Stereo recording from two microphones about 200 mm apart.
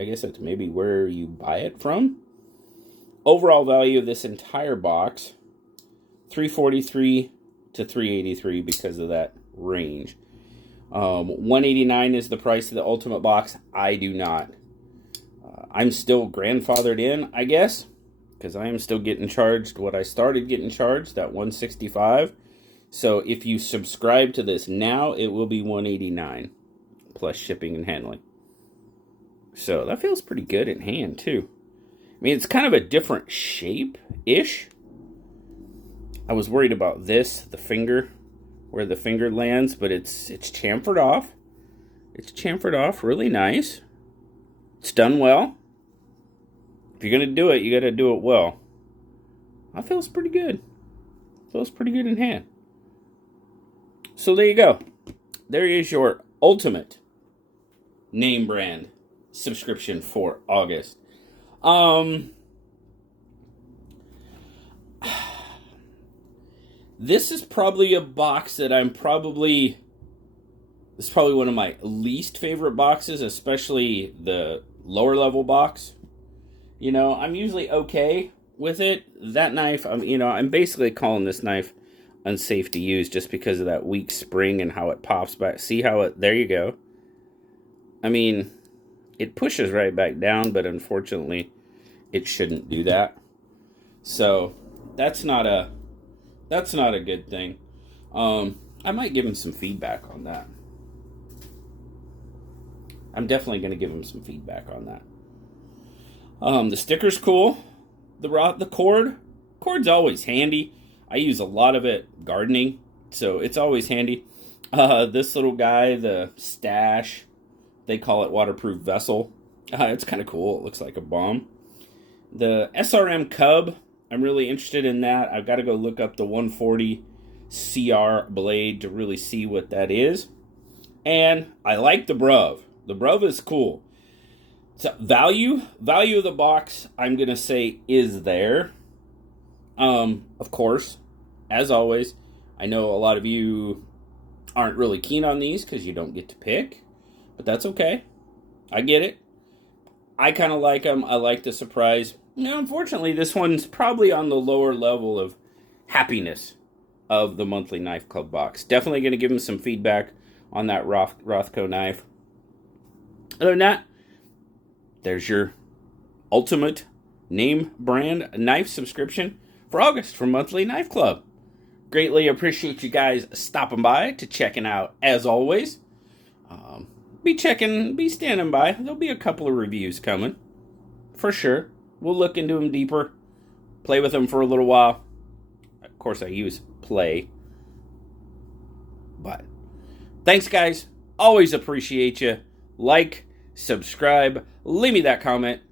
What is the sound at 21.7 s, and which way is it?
Speech, 20° right (ahead or behind).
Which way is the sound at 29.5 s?
10° right (ahead or behind).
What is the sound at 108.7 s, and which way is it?
Speech, 30° right (ahead or behind).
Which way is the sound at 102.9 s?
20° right (ahead or behind).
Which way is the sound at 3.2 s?
25° right (ahead or behind).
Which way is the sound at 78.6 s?
30° right (ahead or behind).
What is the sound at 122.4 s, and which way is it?
Speech, 35° right (ahead or behind).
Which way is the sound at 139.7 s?
30° right (ahead or behind).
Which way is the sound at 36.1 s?
15° right (ahead or behind).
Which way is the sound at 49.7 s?
10° right (ahead or behind).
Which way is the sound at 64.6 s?
25° right (ahead or behind).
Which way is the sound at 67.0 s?
25° right (ahead or behind).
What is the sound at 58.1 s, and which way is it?
Speech, 35° right (ahead or behind).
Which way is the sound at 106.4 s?
30° right (ahead or behind).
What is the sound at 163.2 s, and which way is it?
Speech, 5° left (ahead or behind).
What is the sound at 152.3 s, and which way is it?
Speech, 25° right (ahead or behind).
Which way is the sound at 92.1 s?
15° right (ahead or behind).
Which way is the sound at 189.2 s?
Centre (ahead or behind).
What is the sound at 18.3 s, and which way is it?
Speech, 10° right (ahead or behind).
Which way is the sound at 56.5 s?
25° right (ahead or behind).